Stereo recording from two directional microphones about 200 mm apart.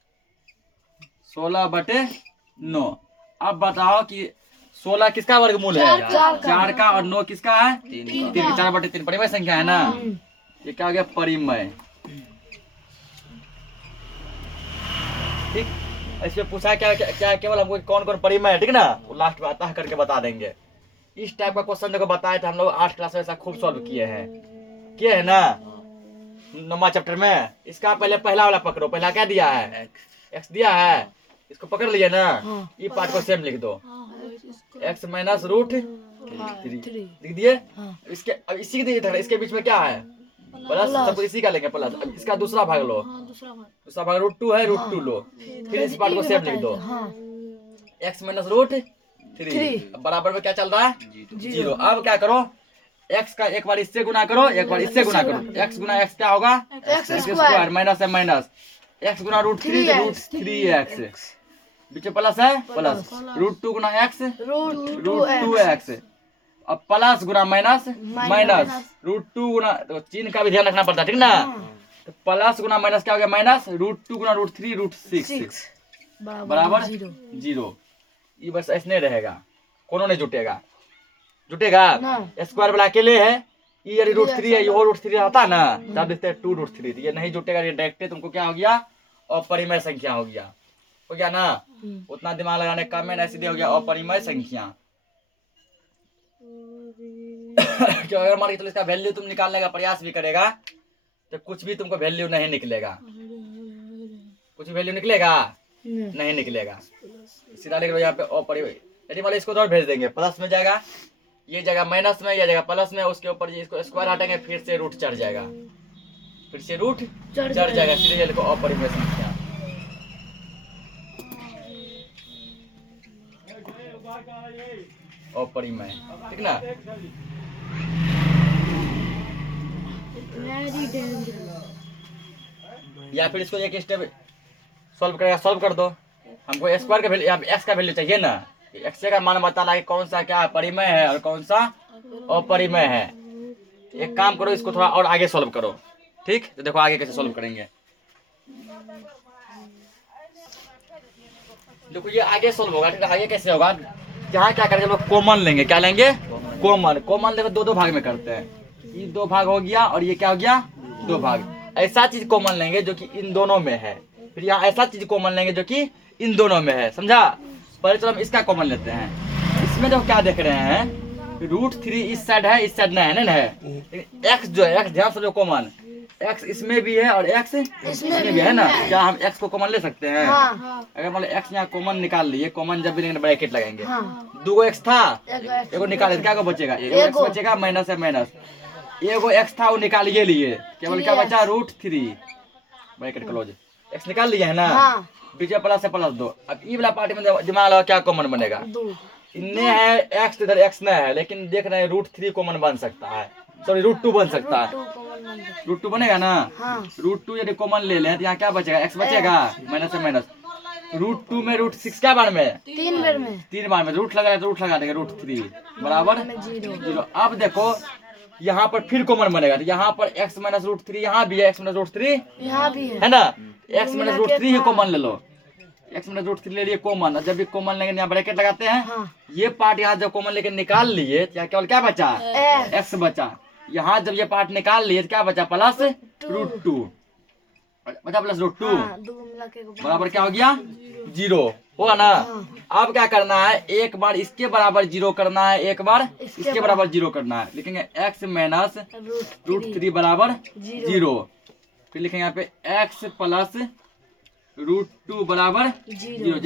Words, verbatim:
सोलह बटे नौ। अब बताओ कि सोलह किसका वर्गमूल है? चार, चार का। और नौ किसका है? तीन, तीन। चार बटे तीन परिमेय संख्या है ना, ये क्या हो गया? परिमेय। ठीक, इसमें पूछा क्या क्या, क्या केवल हमको कौन कौन परिमेय है, ठीक ना, वो लास्ट में आता करके बता देंगे। इस टाइप का क्वेश्चन देखो बताए थे हम लोग आठ क्लास में, ऐसा खूब सॉल्व किए हैं, किए है ना नौवां चैप्टर में। इसका पहले पहला वाला पकड़ो, पहला क्या दिया है? एक्स दिया है, इसको पकड़ लिया ना, ये पार्ट को सेम लिख दो, एक्स माइनस रूट थ्री लिख दिए। इसके अब इसी के इसके बीच में क्या है? प्लस, सब इसी का लेंगे प्लस। अब इसका दूसरा भाग लो, दूसरा भाग रूट टू है, रूट टू लो, फिर इस पार्ट को सेम लिख दो, एक्स माइनस रूट थ्री बराबर में क्या चल रहा है? जीरो। अब क्या करो, x का एक बार इससे गुना करो, एक बार इससे गुना करो, x गुना x क्या होगा? एक्स स्क्वायर माइनस है माइनस, x गुना root three root three x, बीच में प्लस है प्लस, रूट टू गुना एक्स रूट टू एक्स, अब प्लस गुना माइनस माइनस, रूट टू गुना, तो चिन्ह का भी ध्यान रखना पड़ता है, ठीक ना। तो प्लस गुना माइनस क्या हो गया? माइनस, रूट टू गुना रूट थ्री रूट सिक्स बराबर जीरो। ये बस ऐसे रहेगा, कोनो नहीं जुटेगा, जुटेगा। स्क्वायर वाला अकेले है, ये रूट थ्री है, ये रूट थ्री आता ना, तब देखते हैं टू रूट थ्री, ये नहीं जुटेगा, ये डायरेक्ट तुमको क्या हो गया? अपरिमेय संख्या हो गया, हो गया ना। उतना दिमाग लगाने का में ऐसे हो गया अपरिमेय संख्या। क्योंकि अगर मान के इसका वैल्यू तुम निकालने का प्रयास भी करेगा तो कुछ भी तुमको वैल्यू नहीं निकलेगा, कुछ भी वैल्यू निकलेगा नहीं निकलेगा। सीधा लिख लो यहाँ पे अपरिमेय, यदि मान इसको तो भेज देंगे, प्लस में जाएगा, ये जगह माइनस में, ये जगह प्लस में, उसके ऊपर इसको स्क्वायर हटाएंगे, फिर से रूट चढ़ जाएगा, फिर से रूट चढ़ जाएगा, सीधे लिखो अपरिमेय संख्या। अपरिमेय, ठीक ना। या फिर इसको एक स्टेप सॉल्व करेगा, सॉल्व कर दो। हमको स्क्वायर का वैल्यू, यहाँ एक्स का वैल्यू चाहिए ना, एक्स का मान बताना है कौन सा क्या परिमेय है और कौन सा अपरिमेय है। एक काम करो, इसको थोड़ा और आगे सॉल्व करो, ठीक। तो देखो आगे कैसे सॉल्व करेंगे, देखो ये आगे सॉल्व होगा, ठीक है। आगे कैसे होगा, जहाँ क्या करेंगे लोग कॉमन लेंगे, क्या लेंगे? कॉमन। कॉमन देखो दो दो भाग में करते हैं, ये दो भाग हो गया और ये क्या हो गया? दो भाग। ऐसा चीज कॉमन लेंगे जो कि इन दोनों में है, फिर यहाँ ऐसा चीज कॉमन लेंगे जो कि इन दोनों में है, समझा। पहले चलो हम इसका कॉमन लेते हैं। इसमें जो क्या देख रहे हैं, रूट थ्री इस साइड है, इस साइड नहीं है ना है, एक्स जो है, एक्स ध्यान से जो कॉमन, एक्स इसमें भी है और एक्स इसमें भी है ना। क्या हम एक्स को कॉमन ले सकते हैं? हाँ। अगर मान लो एक्स यहाँ कॉमन निकाल लिए, कॉमन जब भी लेंगे ब्रैकेट लगाएंगे, दो एक्स था, एगो निकाले, क्या को बचेगा? एक्स बचेगा, माइनस है माइनस, एगो एक्स था वो निकालिए लिए, केवल क्या बचा? Root three, bracket close, x निकाल लिए है ना, बीच में प्लस से प्लस दो। अब ई वाला पार्टी में दिमाग लगा क्या कॉमन बनेगा? इन्हें है एक्स, इधर एक्स नहीं है, लेकिन देख रहे हैं रूट थ्री कॉमन बन सकता है, सॉरी रूट टू बन सकता है, रूट टू बनेगा ना। रूट टू यदि कॉमन ले लें तो यहाँ क्या बचेगा? एक्स बचेगा, माइनस है माइनस, रूट टू में रूट सिक्स क्या बार में? तीन बार में, तीन बार में रूट लगा तो रूट लगा देंगे, रूट थ्री बराबर जीरो। अब देखो यहाँ पर फिर कॉमन बनेगा, तो यहाँ पर एक्स माइनस रूट थ्री यहाँ भी है, एक्स माइनस रूट थ्री यहाँ भी है ना, एक्स माइनस रूट थ्री ही कॉमन ले लो, एक्स माइनस रूट थ्री ले लिए कॉमन। जब भी कॉमन लेंगे यहाँ ब्रैकेट लगाते हैं, हाँ। ये पार्ट यहाँ जब कॉमन लेके निकाल लिए तो केवल क्या बचा? एक्स बचा। यहाँ जब ये पार्ट निकाल लिए तो क्या बचा? प्लस रूट टू बचा, प्लस रूट टू बराबर क्या हो गया? जीरो होगा ना। अब क्या करना है, एक बार इसके बराबर जीरो करना है, एक बार इसके बराबर जीरो करना है। लिखेंगे एक्स माइनस रूट थ्री बराबर जीरो, फिर लिखेंगे यहाँ पे एक्स प्लस रूट टू बराबर जीरो।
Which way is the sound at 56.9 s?
15° left (ahead or behind).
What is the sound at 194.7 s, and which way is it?
Speech, 15° left (ahead or behind).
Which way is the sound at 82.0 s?
15° left (ahead or behind).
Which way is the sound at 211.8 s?
10° right (ahead or behind).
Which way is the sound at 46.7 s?
20° left (ahead or behind).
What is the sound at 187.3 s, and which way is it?
A man's voice, centre (ahead or behind).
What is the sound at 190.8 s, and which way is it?
Speech, 15° left (ahead or behind).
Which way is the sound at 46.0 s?
20° left (ahead or behind).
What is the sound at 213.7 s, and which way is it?
Speech, 15° right (ahead or behind).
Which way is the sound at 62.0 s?
5° right (ahead or behind).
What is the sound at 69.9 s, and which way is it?
A man's voice, 5° right (ahead or behind).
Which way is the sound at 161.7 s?
5° left (ahead or behind).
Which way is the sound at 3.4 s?
15° left (ahead or behind).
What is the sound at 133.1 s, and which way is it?
A man's voice, 30° left (ahead or behind).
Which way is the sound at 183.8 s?
15° left (ahead or behind).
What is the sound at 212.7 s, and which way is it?
Speech, 15° left (ahead or behind).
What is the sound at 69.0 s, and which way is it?
Speech, centre (ahead or behind).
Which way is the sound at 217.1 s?
Centre (ahead or behind).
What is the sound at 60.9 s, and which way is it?
Speech, 15° left (ahead or behind).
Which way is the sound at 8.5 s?
15° left (ahead or behind).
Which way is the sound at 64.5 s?
15° left (ahead or behind).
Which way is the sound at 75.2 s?
15° left (ahead or behind).